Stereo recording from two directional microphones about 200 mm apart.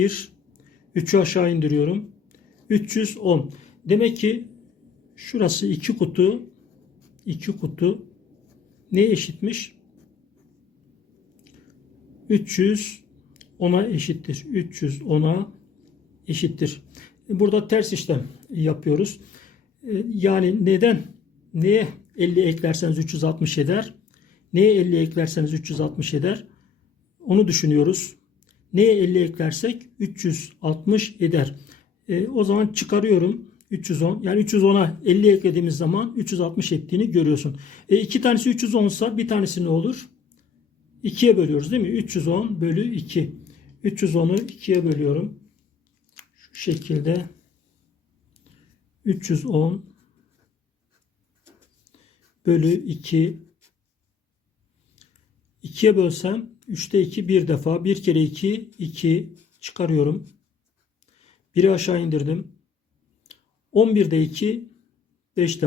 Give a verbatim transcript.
bir, üçü aşağı indiriyorum. üç yüz on. Demek ki şurası iki kutu, iki kutu neye eşitmiş? üç yüz ona eşittir. üç yüz ona eşittir. Burada ters işlem yapıyoruz. Yani neden? Neye elli eklerseniz üç yüz altmış eder? Neye elli eklerseniz üç yüz altmış eder? Onu düşünüyoruz. Neye elli eklersek üç yüz altmış eder. E, o zaman çıkarıyorum. üç yüz on. Yani üç yüz ona elli eklediğimiz zaman üç yüz altmış ettiğini görüyorsun. E, iki tanesi üç yüz on ise bir tanesi ne olur? ikiye bölüyoruz değil mi? üç yüz on bölü iki. üç yüz onu ikiye bölüyorum. Şu şekilde üç yüz on bölü iki. ikiye bölsem üçte iki bir defa. bir kere iki, iki çıkarıyorum. biri aşağı indirdim. on birde iki, beş defa.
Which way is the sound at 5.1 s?
45° left (ahead or behind).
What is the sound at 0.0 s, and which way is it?
A man's voice, 45° left (ahead or behind).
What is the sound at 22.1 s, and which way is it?
Speech, 35° left (ahead or behind).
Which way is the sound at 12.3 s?
40° left (ahead or behind).